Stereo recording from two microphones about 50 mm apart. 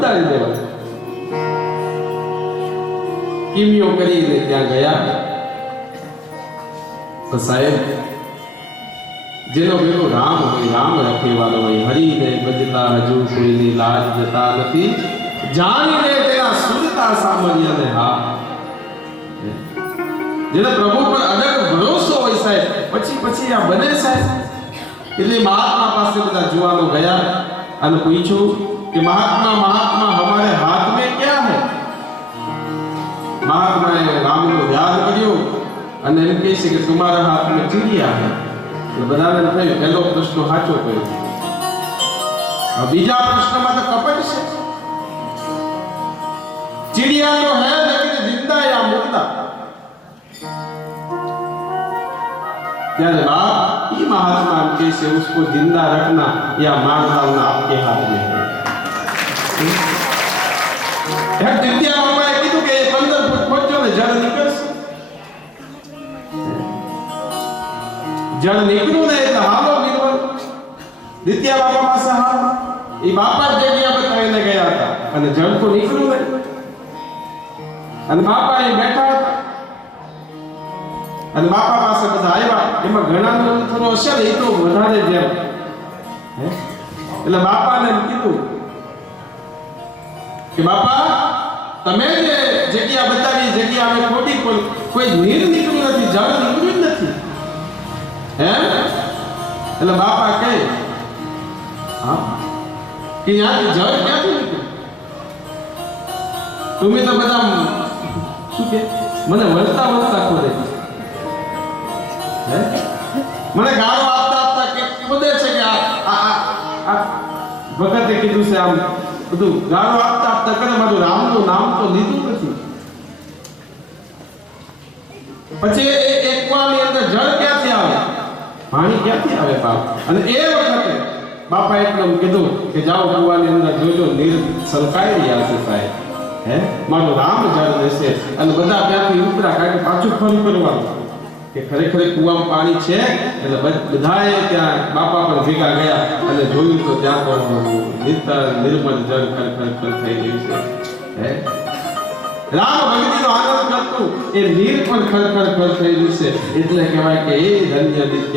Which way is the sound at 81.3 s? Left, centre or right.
Right.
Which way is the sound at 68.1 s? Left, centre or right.
Right.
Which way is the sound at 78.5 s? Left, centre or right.
Right.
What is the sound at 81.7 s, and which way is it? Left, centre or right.
A man's voice, right.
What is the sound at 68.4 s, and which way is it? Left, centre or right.
A man's voice, right.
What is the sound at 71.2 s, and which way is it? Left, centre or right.
A man's voice, right.